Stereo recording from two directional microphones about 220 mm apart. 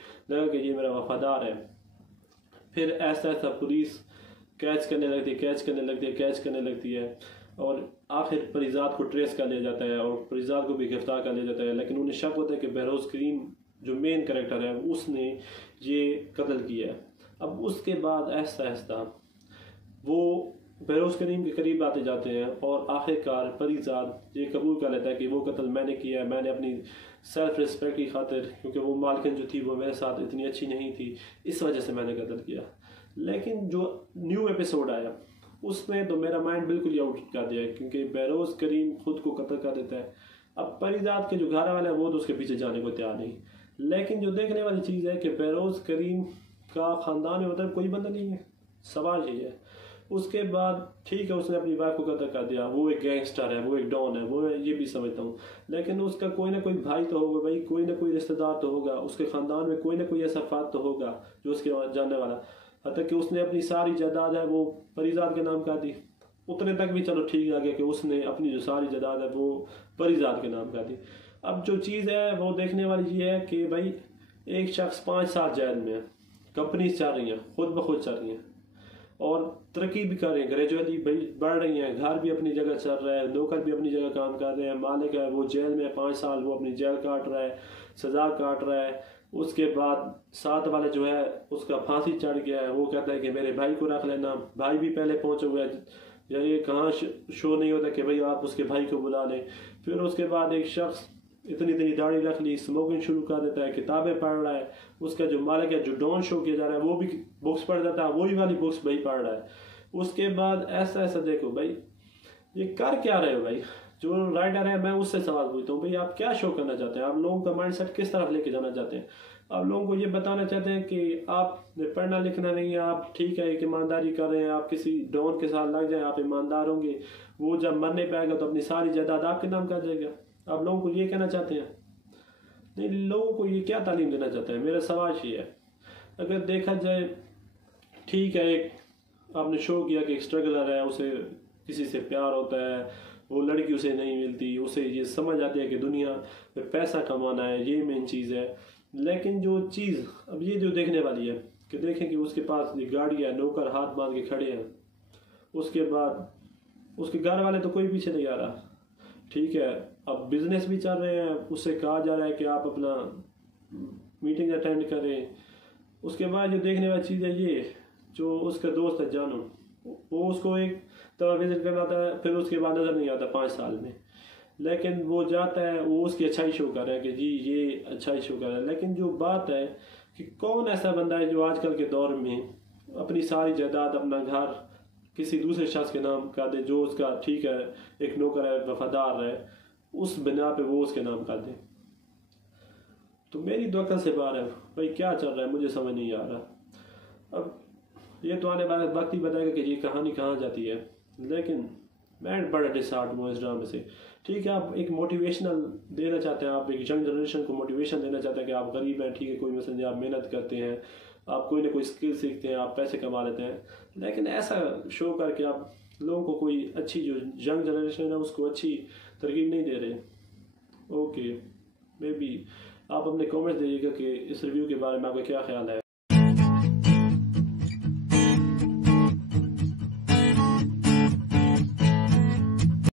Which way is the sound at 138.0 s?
25° right (ahead or behind).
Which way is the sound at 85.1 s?
25° right (ahead or behind).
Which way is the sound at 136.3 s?
25° right (ahead or behind).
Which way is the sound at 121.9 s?
25° right (ahead or behind).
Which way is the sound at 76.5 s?
25° right (ahead or behind).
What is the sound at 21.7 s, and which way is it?
Speech, 25° right (ahead or behind).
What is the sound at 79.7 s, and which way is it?
Speech, 25° right (ahead or behind).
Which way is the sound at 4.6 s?
20° right (ahead or behind).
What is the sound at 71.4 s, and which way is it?
Speech, 25° right (ahead or behind).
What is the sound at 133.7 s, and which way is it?
Speech, 25° right (ahead or behind).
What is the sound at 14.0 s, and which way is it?
Speech, 25° right (ahead or behind).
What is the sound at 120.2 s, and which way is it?
Speech, 25° right (ahead or behind).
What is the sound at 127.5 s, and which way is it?
Speech, 25° right (ahead or behind).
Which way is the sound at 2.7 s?
25° right (ahead or behind).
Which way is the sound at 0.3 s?
25° right (ahead or behind).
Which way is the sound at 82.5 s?
25° right (ahead or behind).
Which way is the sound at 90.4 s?
25° right (ahead or behind).